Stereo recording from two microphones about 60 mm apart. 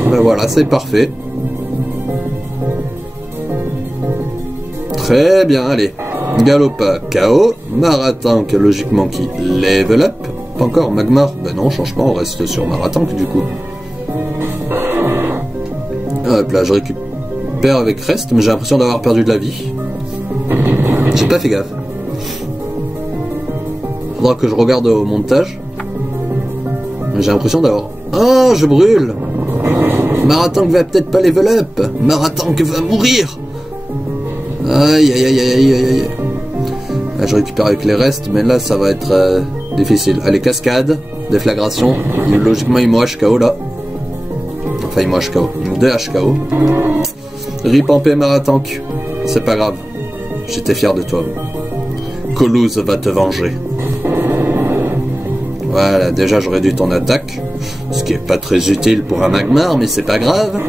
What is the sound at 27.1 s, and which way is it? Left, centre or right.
Speech, centre.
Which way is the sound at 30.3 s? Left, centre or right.
Centre.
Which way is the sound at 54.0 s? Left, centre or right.
Right.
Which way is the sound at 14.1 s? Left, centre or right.
Right.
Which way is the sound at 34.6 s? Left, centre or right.
Centre.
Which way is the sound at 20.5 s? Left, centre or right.
Right.